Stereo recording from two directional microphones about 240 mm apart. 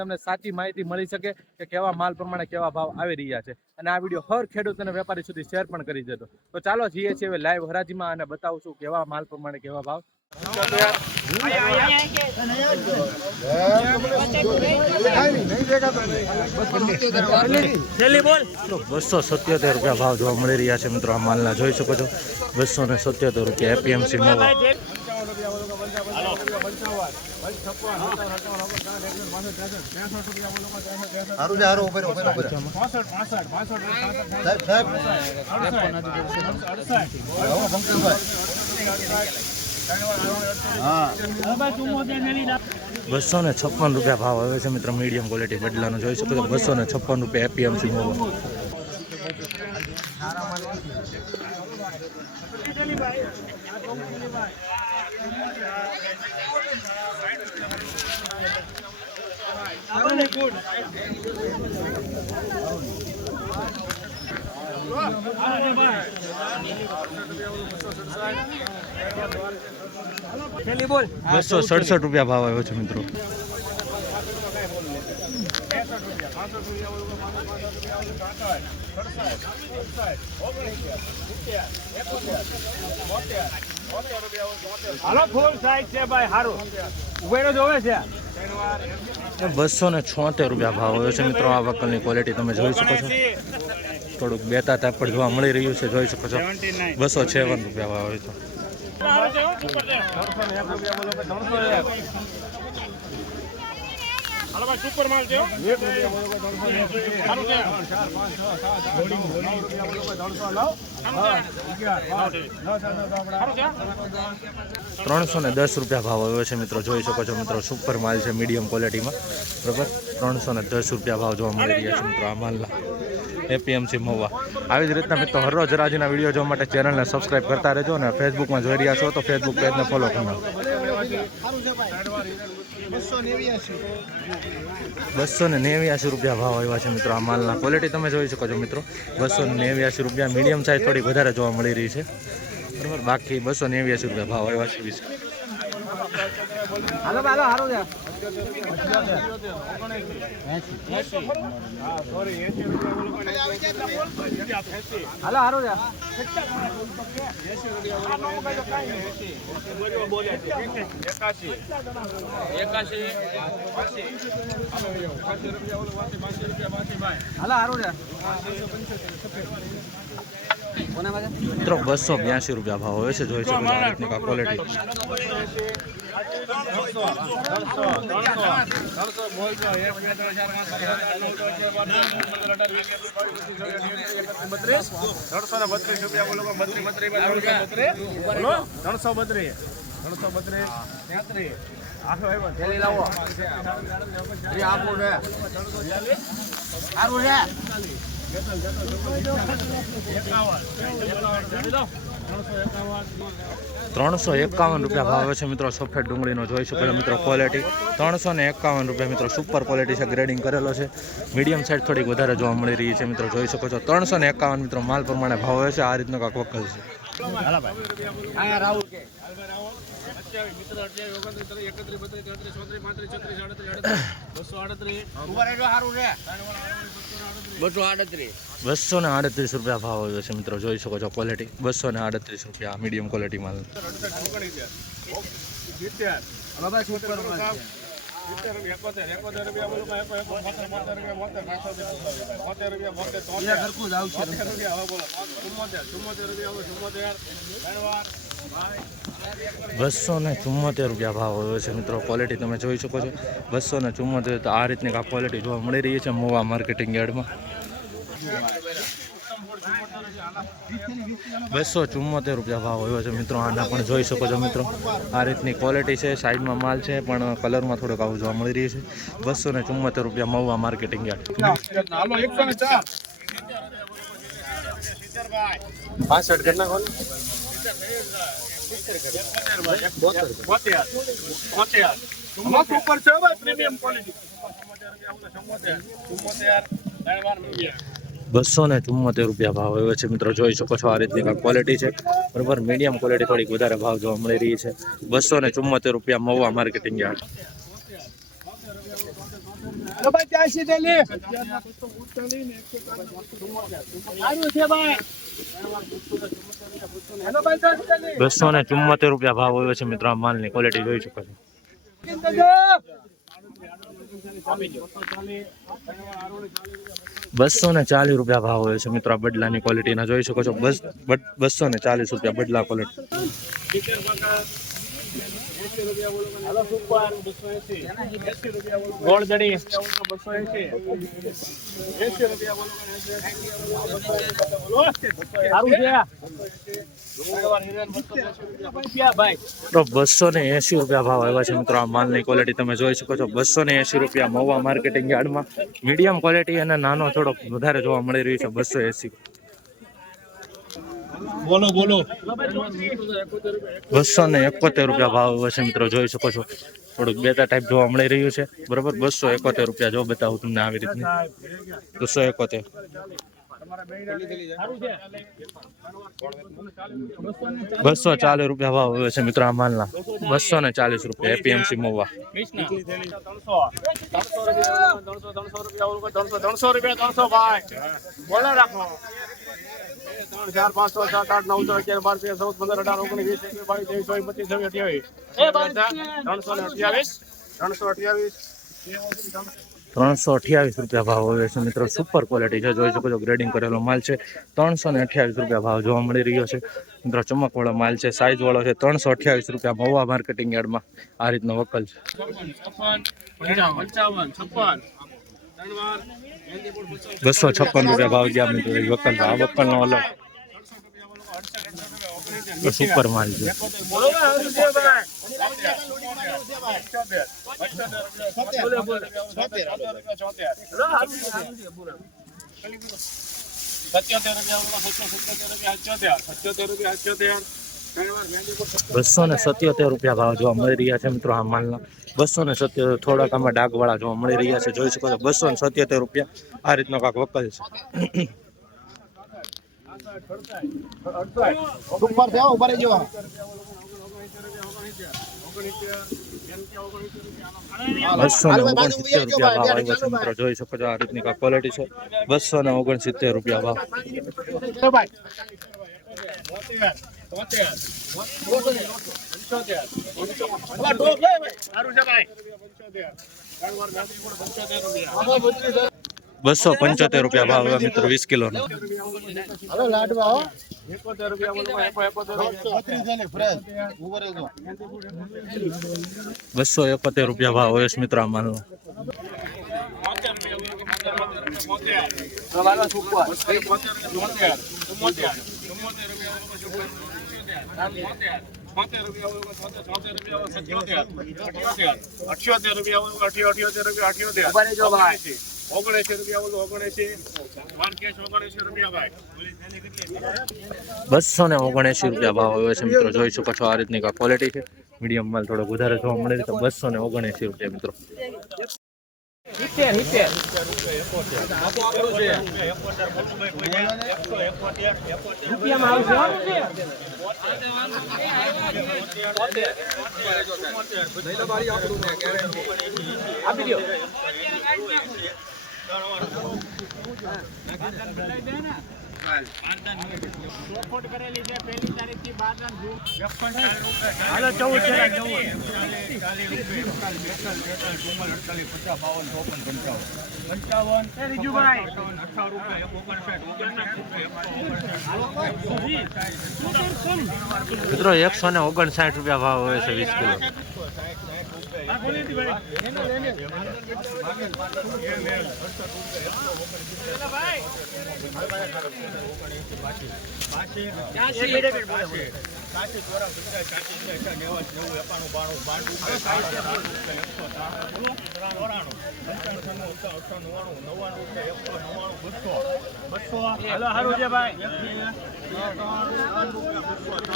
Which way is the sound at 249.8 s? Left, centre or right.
Centre.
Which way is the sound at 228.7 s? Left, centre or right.
Centre.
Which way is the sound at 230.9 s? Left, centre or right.
Centre.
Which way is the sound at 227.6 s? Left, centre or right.
Right.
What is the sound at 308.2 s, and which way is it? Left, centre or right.
Speech, centre.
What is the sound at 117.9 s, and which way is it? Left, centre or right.
A man's voice, centre.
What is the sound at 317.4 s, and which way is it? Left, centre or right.
Speech, centre.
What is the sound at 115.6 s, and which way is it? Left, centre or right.
A man's voice, centre.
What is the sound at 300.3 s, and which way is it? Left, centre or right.
Speech, centre.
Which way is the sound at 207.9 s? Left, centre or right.
Centre.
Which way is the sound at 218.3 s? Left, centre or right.
Centre.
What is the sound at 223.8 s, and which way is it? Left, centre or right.
Speech, centre.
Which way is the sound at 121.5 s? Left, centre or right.
Right.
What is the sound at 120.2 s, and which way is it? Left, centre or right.
Speech, centre.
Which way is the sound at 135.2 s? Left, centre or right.
Centre.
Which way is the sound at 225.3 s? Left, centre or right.
Right.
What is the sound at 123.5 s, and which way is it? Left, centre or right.
A man's voice, centre.